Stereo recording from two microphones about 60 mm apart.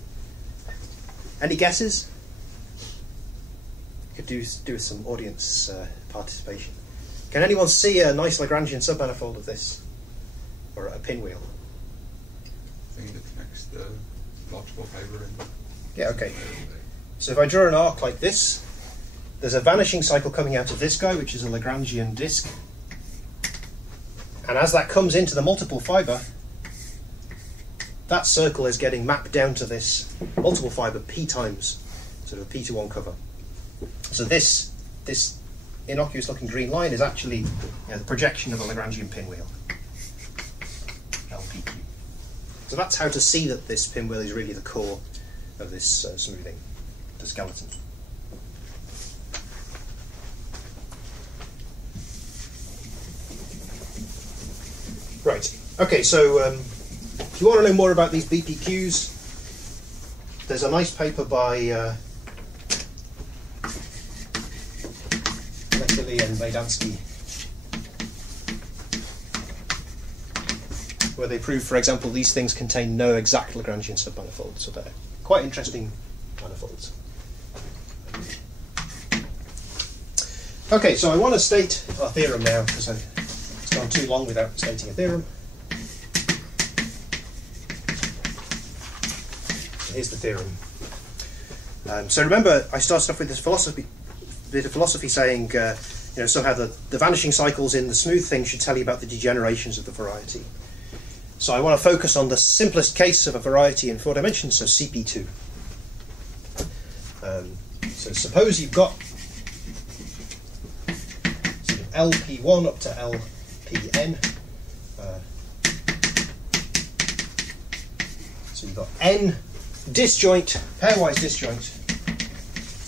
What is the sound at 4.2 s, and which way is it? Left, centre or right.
Speech, left.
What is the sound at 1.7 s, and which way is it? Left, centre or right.
Speech, left.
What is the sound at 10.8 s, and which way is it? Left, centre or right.
Speech, left.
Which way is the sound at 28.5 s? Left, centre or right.
Left.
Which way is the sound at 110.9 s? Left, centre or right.
Centre.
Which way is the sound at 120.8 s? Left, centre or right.
Centre.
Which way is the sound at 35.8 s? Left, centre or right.
Left.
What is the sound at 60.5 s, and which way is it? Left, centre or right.
Speech, centre.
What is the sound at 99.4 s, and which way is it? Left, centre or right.
Speech, left.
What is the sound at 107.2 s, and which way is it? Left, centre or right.
Speech, centre.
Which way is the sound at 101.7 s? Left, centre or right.
Left.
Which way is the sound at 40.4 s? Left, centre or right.
Centre.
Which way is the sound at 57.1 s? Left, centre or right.
Centre.